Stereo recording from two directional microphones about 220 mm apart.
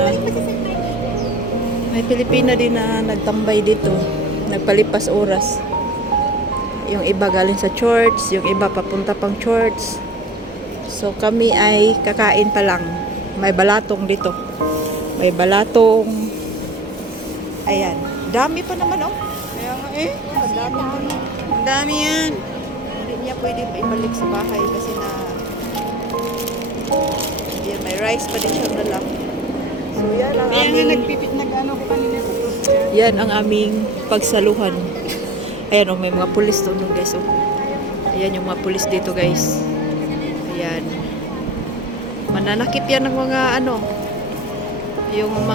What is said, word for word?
May Pilipina din na nagtambay dito, nagpalipas oras. Yung iba galing sa church, yung iba papunta pang church. So kami ay kakain pa lang. May balatong dito. May balatong. Ayan. Dami pa naman oh. Kaya nga eh. Madami pa naman. Ang dami yan. Hindi niya pwede ibalik sa bahay kasi na yan, may rice pa din siyang dala. So yan ang Kaya aming nagpipit nag-ano ko kanina. Yan ang aming pagsaluhan. Ayan oh, may mga pulis doon guys oh. Ayan yung mga pulis dito guys. Ayan. Mananakip yan ng mga ano. Yung mga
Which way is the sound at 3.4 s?
20° right (ahead or behind).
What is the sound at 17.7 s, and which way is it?
A woman's voice, 10° right (ahead or behind).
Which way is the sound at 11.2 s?
20° right (ahead or behind).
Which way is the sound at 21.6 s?
5° right (ahead or behind).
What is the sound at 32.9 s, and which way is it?
Speech, 20° right (ahead or behind).